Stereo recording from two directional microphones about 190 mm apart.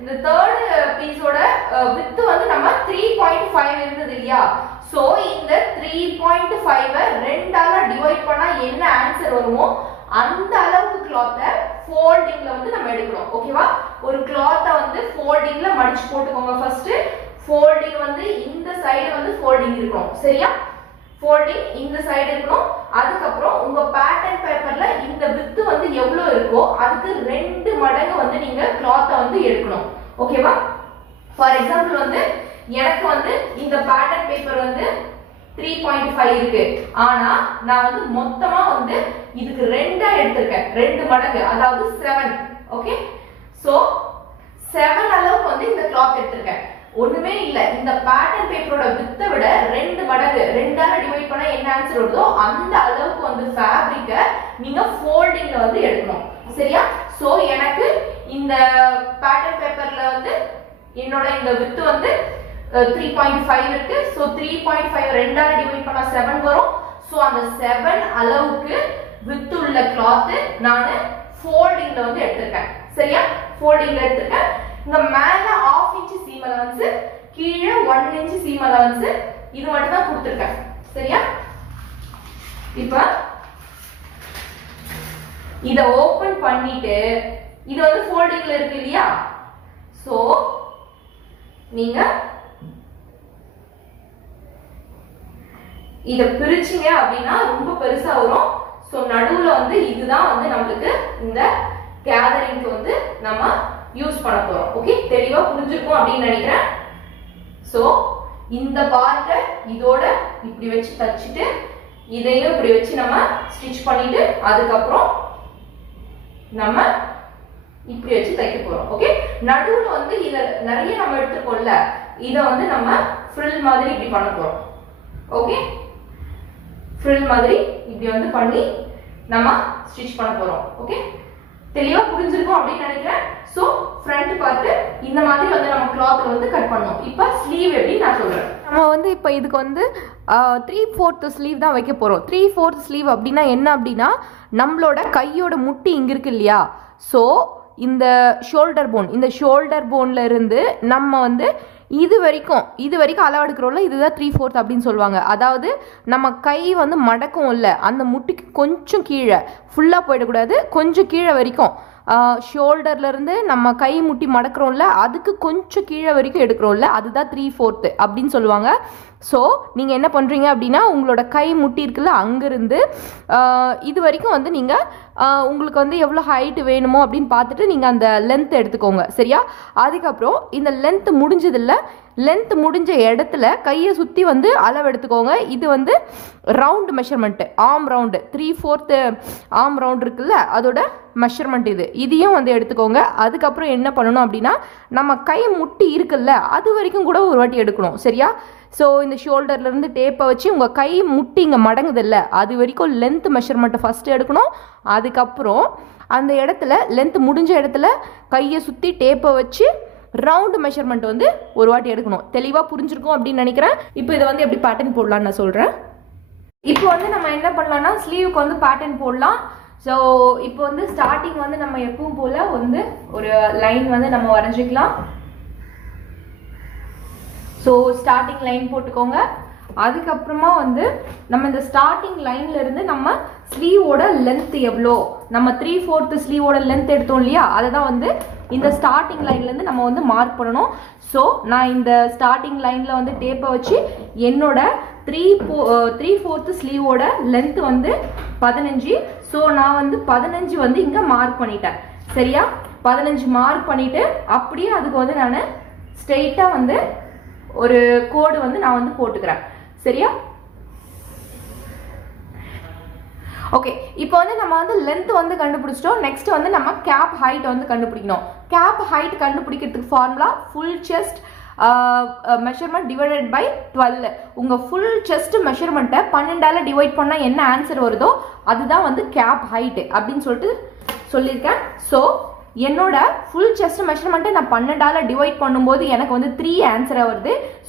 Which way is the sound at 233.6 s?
15° left (ahead or behind).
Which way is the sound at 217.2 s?
20° left (ahead or behind).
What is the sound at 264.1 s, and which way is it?
A woman's voice, 20° left (ahead or behind).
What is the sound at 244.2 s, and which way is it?
A woman's voice, 25° left (ahead or behind).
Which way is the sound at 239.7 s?
15° left (ahead or behind).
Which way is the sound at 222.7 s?
5° right (ahead or behind).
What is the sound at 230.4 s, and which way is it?
A woman's voice, 15° left (ahead or behind).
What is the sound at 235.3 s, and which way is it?
A woman's voice, 30° left (ahead or behind).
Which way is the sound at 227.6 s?
5° right (ahead or behind).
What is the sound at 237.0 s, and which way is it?
A woman's voice, 10° left (ahead or behind).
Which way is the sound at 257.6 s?
5° left (ahead or behind).